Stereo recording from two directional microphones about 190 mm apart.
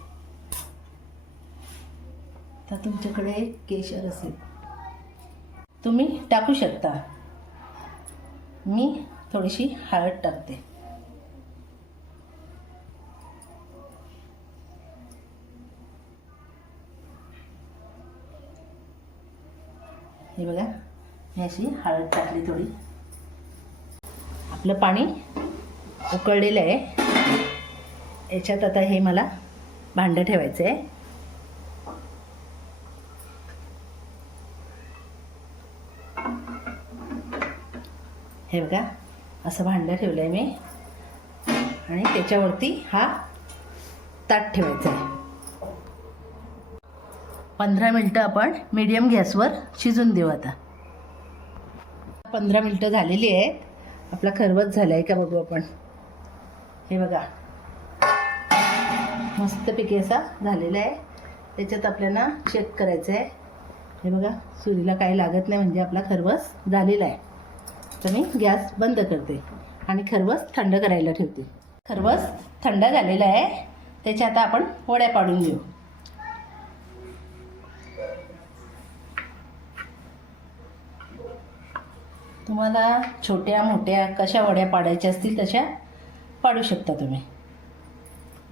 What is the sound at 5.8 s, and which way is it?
A woman's voice, 45° right (ahead or behind).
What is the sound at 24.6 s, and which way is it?
Speech, 30° right (ahead or behind).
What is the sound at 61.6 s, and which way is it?
A woman's voice, 50° right (ahead or behind).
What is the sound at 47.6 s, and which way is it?
Speech, 15° right (ahead or behind).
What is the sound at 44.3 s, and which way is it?
A woman's voice, 50° right (ahead or behind).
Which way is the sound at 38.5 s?
45° right (ahead or behind).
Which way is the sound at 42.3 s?
45° right (ahead or behind).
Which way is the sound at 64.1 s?
40° right (ahead or behind).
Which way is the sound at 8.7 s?
45° right (ahead or behind).